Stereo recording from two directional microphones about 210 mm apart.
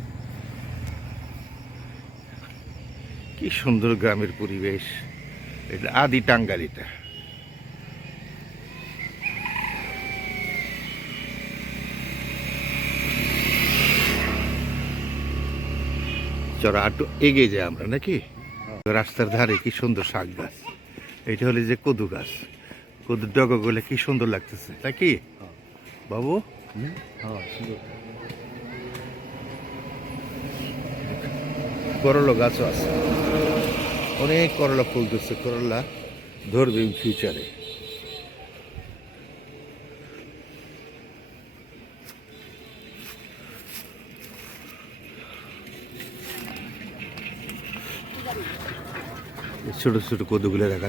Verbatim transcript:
কি সুন্দর গ্রামের পরিবেশ। এটা আদি টাঙ্গাইল। এটা চলো একটু এগিয়ে যাই আমরা নাকি। রাস্তার ধারে কি সুন্দর শাক গাছ। এটা হলে যে কদু গাছ, কদুর ডগাগুলো কি সুন্দর লাগতেছে নাকি বাবু? করলা গাছও আছে, অনেক করলা ফুল দিচ্ছে। করলা ধরবে ইন ফিউচারে। ছোট ছোট কদুগুলো রাখা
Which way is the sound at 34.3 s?
20° left (ahead or behind).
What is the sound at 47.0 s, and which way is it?
Music, 45° left (ahead or behind).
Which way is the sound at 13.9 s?
25° left (ahead or behind).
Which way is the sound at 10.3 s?
50° left (ahead or behind).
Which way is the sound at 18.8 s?
10° left (ahead or behind).